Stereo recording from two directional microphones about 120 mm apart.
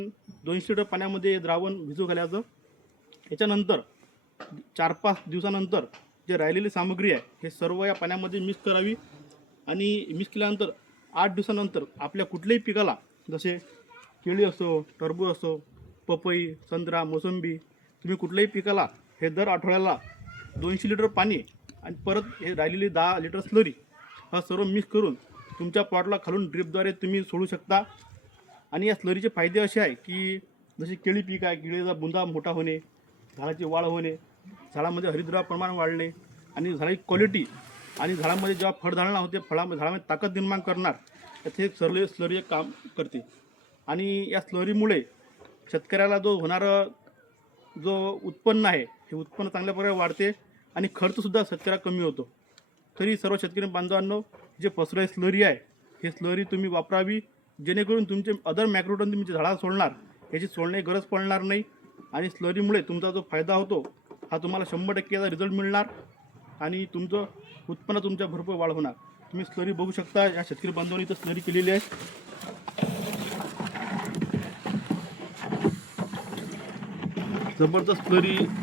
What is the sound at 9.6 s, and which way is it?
A man's voice, 90° left.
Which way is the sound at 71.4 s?
40° left (ahead or behind).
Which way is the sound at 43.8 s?
35° left (ahead or behind).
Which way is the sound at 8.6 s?
65° left (ahead or behind).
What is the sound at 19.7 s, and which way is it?
Speech, 30° left (ahead or behind).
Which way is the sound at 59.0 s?
30° left (ahead or behind).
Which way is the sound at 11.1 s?
40° left (ahead or behind).